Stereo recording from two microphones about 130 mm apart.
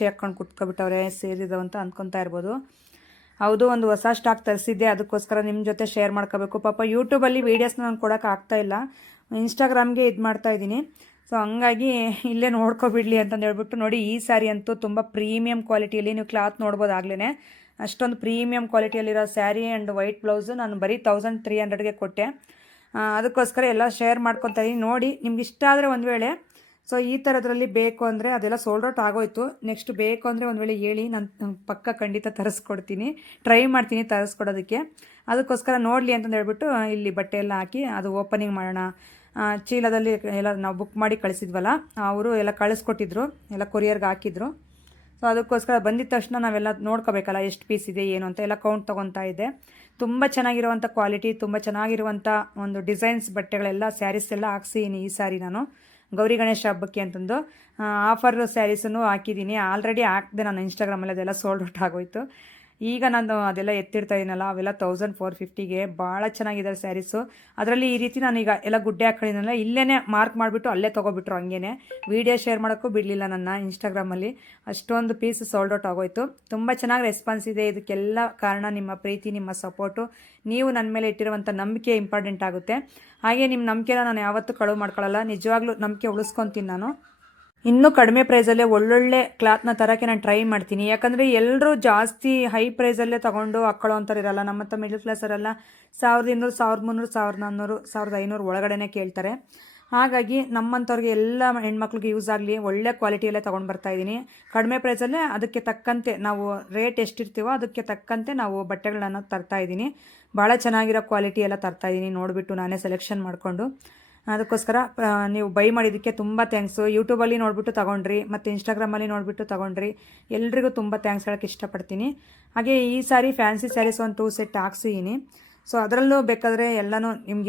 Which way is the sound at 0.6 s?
25° left (ahead or behind).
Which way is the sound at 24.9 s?
25° left (ahead or behind).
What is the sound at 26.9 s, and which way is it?
Speech, 25° left (ahead or behind).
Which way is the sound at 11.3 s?
10° left (ahead or behind).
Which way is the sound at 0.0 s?
10° left (ahead or behind).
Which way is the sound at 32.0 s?
20° left (ahead or behind).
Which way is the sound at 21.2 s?
10° left (ahead or behind).